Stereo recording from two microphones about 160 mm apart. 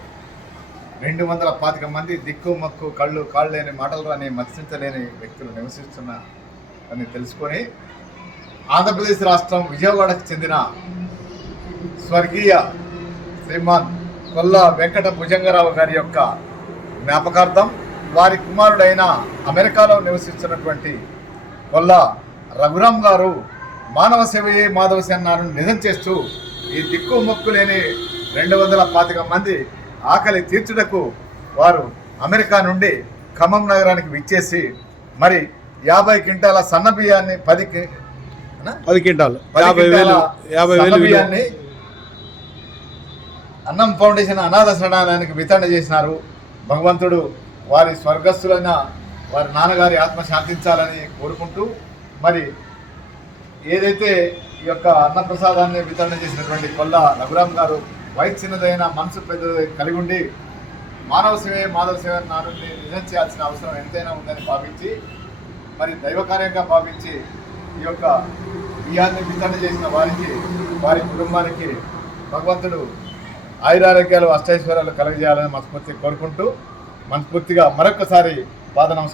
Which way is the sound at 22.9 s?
10° right (ahead or behind).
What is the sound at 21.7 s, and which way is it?
A man's voice, 10° right (ahead or behind).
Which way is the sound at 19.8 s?
10° right (ahead or behind).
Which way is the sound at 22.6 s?
35° right (ahead or behind).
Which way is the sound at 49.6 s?
15° right (ahead or behind).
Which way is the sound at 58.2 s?
15° right (ahead or behind).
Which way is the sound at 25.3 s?
35° right (ahead or behind).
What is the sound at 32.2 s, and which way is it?
A man's voice, 15° right (ahead or behind).